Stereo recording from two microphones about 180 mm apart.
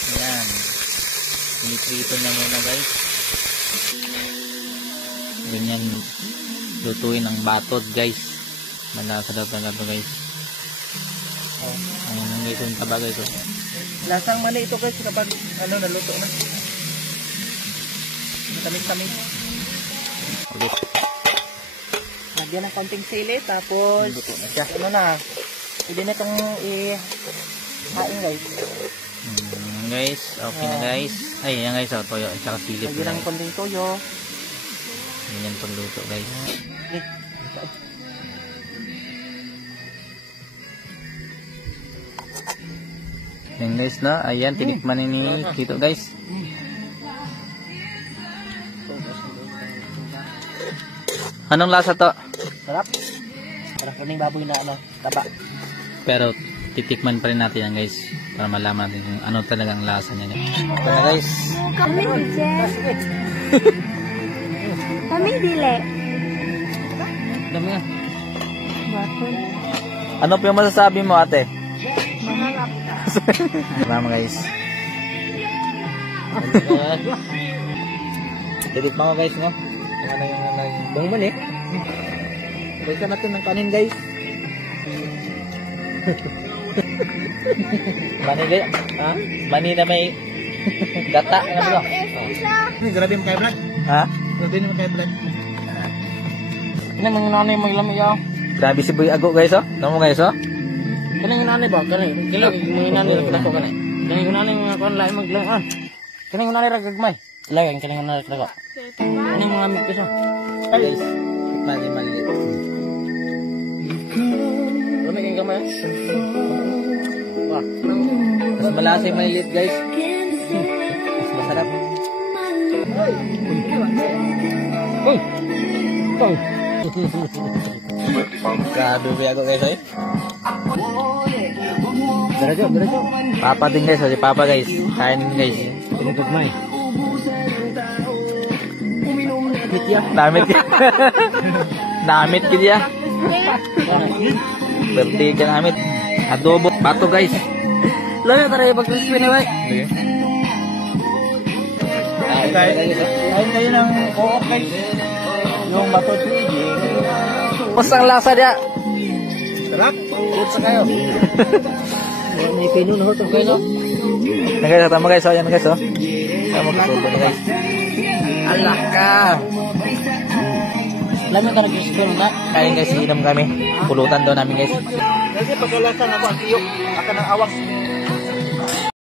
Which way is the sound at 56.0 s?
35° left (ahead or behind).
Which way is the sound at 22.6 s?
50° right (ahead or behind).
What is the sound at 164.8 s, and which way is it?
Speech, 10° right (ahead or behind).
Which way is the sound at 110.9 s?
15° right (ahead or behind).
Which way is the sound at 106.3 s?
20° right (ahead or behind).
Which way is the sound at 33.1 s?
15° right (ahead or behind).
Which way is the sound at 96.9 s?
25° right (ahead or behind).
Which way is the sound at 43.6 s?
15° left (ahead or behind).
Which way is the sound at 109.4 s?
40° right (ahead or behind).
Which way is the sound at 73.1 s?
10° left (ahead or behind).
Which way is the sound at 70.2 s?
10° left (ahead or behind).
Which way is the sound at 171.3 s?
35° right (ahead or behind).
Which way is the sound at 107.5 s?
35° right (ahead or behind).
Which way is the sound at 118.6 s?
20° right (ahead or behind).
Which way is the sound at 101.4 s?
25° right (ahead or behind).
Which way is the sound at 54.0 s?
40° right (ahead or behind).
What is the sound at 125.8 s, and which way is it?
Music, 10° right (ahead or behind).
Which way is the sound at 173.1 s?
10° left (ahead or behind).